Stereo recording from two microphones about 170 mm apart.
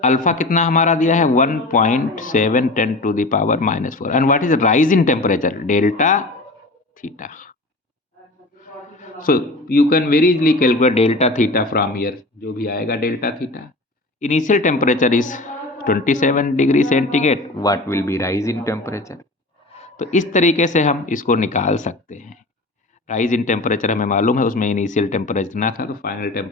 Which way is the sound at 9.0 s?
55° left (ahead or behind).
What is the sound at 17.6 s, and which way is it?
Speech, 15° left (ahead or behind).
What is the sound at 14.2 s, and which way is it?
A man's voice, 50° left (ahead or behind).